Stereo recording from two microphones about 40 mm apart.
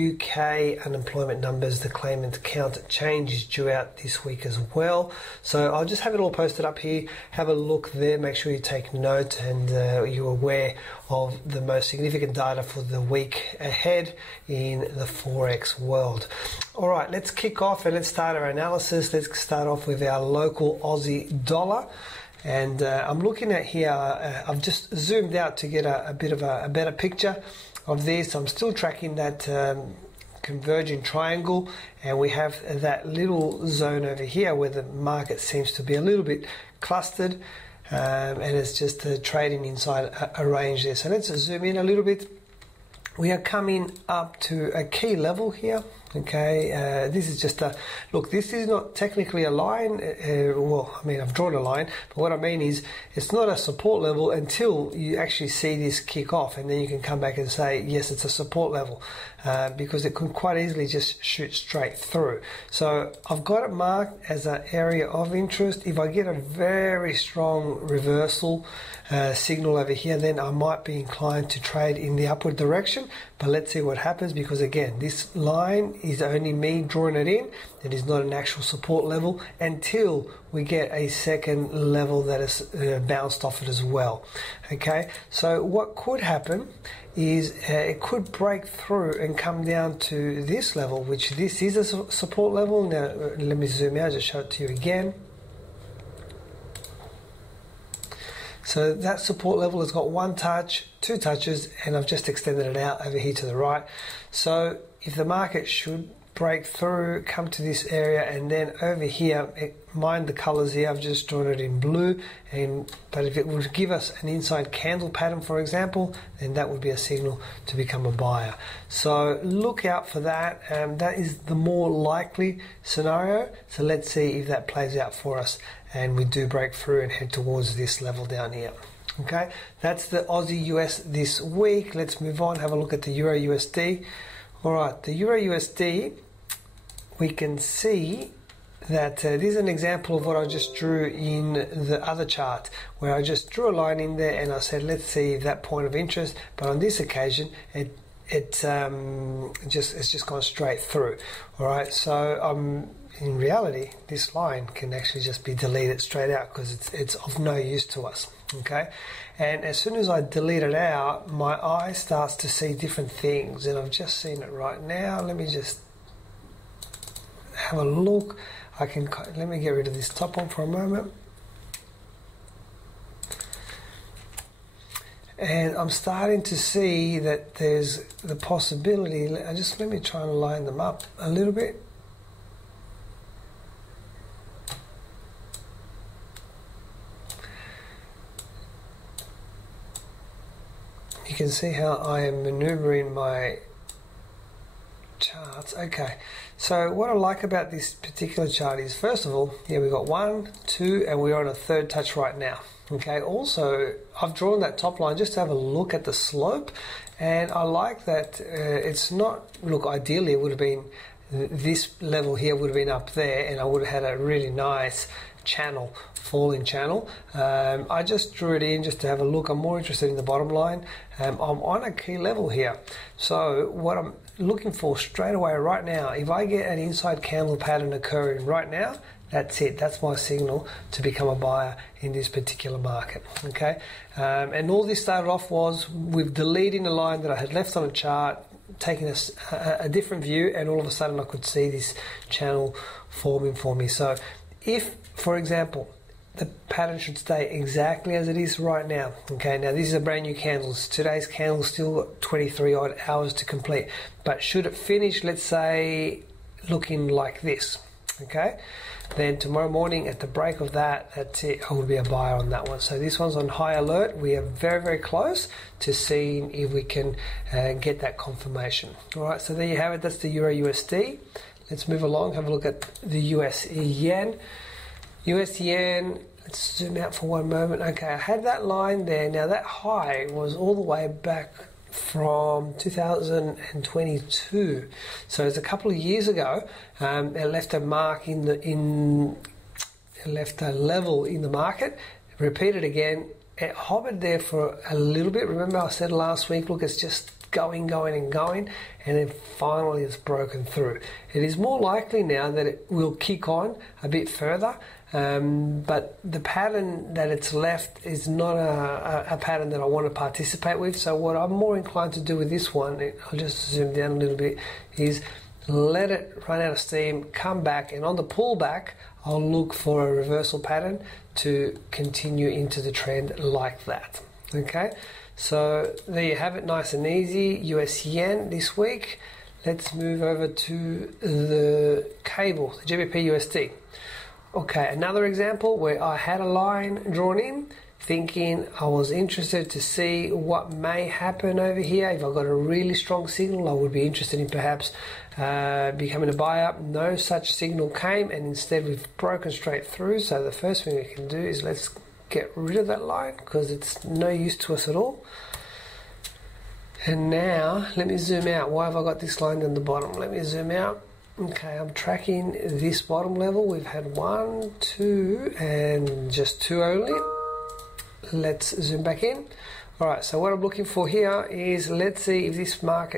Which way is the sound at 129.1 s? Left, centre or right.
Left.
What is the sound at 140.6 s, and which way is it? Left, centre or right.
Speech, left.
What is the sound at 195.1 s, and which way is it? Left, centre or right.
Speech, centre.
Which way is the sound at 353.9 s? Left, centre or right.
Centre.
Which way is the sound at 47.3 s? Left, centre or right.
Left.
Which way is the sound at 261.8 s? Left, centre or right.
Centre.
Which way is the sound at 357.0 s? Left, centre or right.
Centre.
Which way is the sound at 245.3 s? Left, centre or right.
Left.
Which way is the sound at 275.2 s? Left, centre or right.
Centre.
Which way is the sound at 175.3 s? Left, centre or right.
Centre.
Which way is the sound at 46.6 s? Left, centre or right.
Left.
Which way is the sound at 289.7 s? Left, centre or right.
Centre.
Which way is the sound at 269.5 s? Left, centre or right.
Left.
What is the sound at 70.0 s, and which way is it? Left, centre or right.
Speech, centre.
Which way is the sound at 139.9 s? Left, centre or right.
Centre.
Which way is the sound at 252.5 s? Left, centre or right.
Left.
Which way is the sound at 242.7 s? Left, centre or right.
Centre.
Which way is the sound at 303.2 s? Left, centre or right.
Left.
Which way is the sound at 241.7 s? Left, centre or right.
Left.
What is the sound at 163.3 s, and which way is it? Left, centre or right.
Speech, left.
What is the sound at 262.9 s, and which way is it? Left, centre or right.
Speech, left.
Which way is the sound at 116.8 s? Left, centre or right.
Left.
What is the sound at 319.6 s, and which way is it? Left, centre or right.
Speech, centre.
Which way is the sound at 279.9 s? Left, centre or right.
Centre.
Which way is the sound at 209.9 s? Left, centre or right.
Centre.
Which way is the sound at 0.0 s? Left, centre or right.
Left.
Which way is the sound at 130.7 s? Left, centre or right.
Centre.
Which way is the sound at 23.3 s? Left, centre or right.
Centre.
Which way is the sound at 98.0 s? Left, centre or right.
Centre.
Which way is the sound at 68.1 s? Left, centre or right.
Left.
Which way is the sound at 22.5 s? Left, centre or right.
Centre.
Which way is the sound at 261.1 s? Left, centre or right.
Left.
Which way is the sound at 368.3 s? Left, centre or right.
Centre.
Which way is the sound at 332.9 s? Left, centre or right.
Centre.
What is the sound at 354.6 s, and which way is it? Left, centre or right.
Speech, left.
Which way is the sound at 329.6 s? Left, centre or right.
Left.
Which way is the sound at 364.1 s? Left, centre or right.
Left.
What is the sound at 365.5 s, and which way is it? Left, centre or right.
Speech, centre.